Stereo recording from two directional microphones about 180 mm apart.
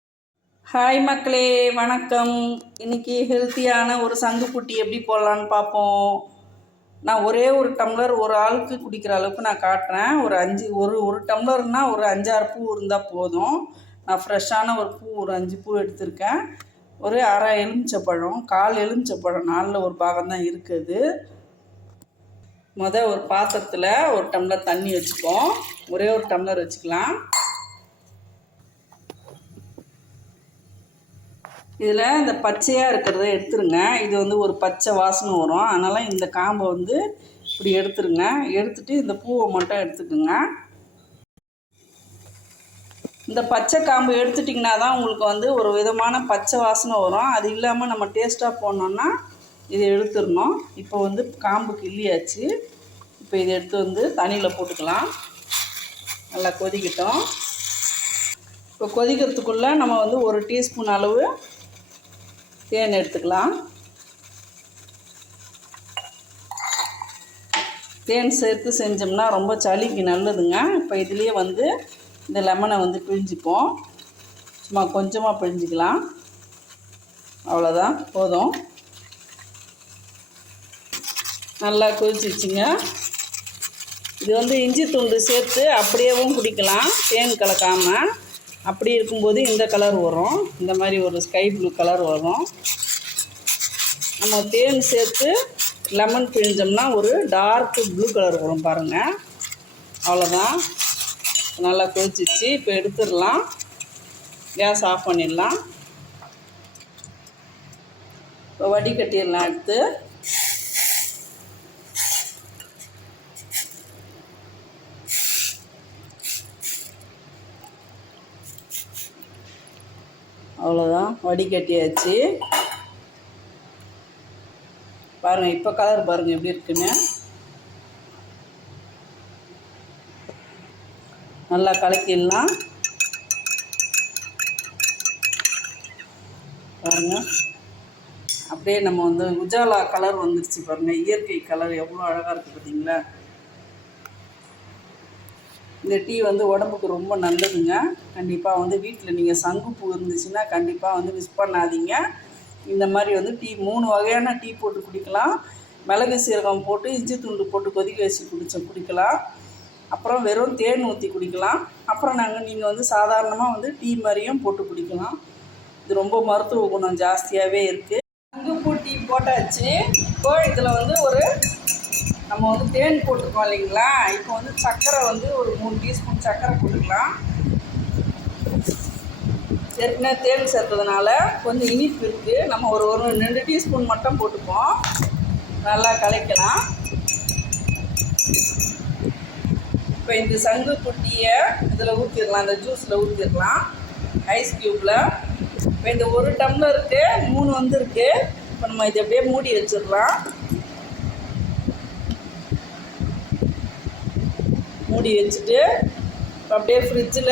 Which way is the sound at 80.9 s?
15° right (ahead or behind).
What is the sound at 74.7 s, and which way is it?
Speech, 5° right (ahead or behind).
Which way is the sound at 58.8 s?
5° left (ahead or behind).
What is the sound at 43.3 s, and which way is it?
Speech, 5° left (ahead or behind).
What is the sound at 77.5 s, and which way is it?
Speech, centre (ahead or behind).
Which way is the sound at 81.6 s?
5° left (ahead or behind).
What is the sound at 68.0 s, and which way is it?
Speech, 5° left (ahead or behind).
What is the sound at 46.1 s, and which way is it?
Speech, centre (ahead or behind).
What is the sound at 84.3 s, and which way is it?
Speech, 10° left (ahead or behind).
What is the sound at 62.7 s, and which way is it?
Speech, centre (ahead or behind).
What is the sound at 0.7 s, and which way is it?
A man's voice, centre (ahead or behind).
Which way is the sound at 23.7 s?
5° left (ahead or behind).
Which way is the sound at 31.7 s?
10° left (ahead or behind).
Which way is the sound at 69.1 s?
5° left (ahead or behind).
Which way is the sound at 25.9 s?
5° right (ahead or behind).